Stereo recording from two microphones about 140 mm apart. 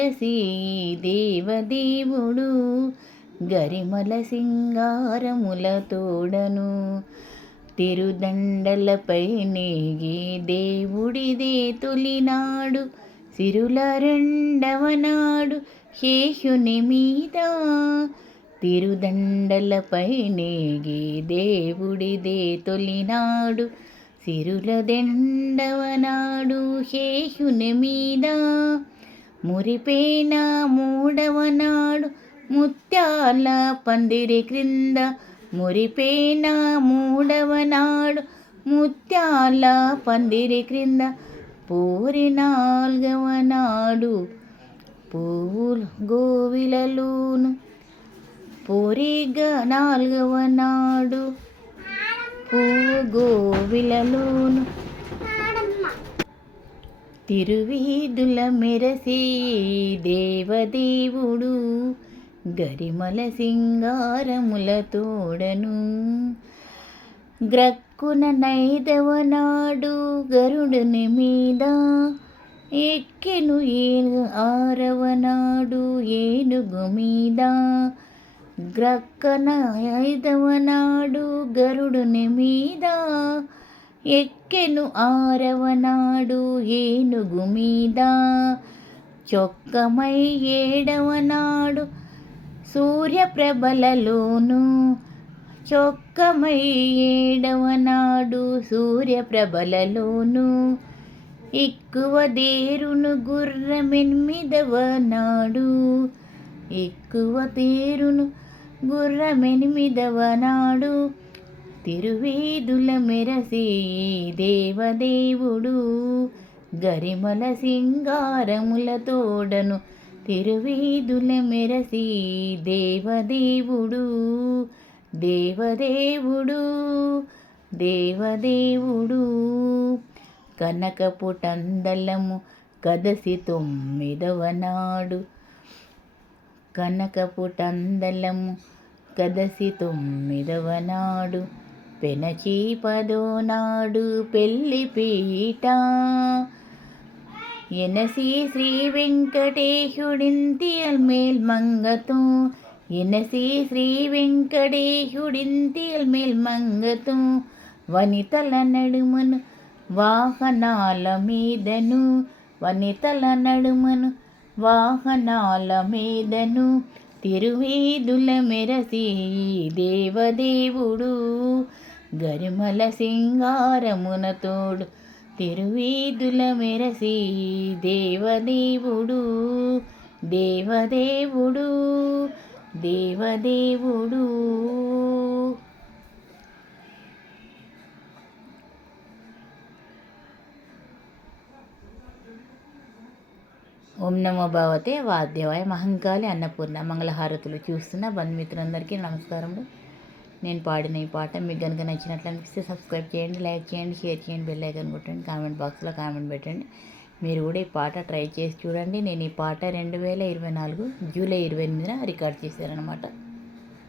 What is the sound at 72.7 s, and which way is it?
Speech, 15° left (ahead or behind).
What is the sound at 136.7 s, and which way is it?
Female singing, 15° left (ahead or behind).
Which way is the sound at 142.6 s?
15° left (ahead or behind).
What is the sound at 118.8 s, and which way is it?
Female singing, 10° left (ahead or behind).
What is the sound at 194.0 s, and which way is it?
A woman's voice, 15° left (ahead or behind).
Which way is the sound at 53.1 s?
10° left (ahead or behind).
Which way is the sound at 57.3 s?
10° left (ahead or behind).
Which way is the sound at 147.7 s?
15° left (ahead or behind).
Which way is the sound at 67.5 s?
15° left (ahead or behind).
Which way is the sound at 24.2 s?
10° left (ahead or behind).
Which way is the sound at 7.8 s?
15° left (ahead or behind).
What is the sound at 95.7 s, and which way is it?
Female singing, 15° left (ahead or behind).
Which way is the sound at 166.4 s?
15° left (ahead or behind).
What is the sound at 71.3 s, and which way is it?
Lullaby, 15° left (ahead or behind).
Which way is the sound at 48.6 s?
10° left (ahead or behind).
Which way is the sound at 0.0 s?
10° left (ahead or behind).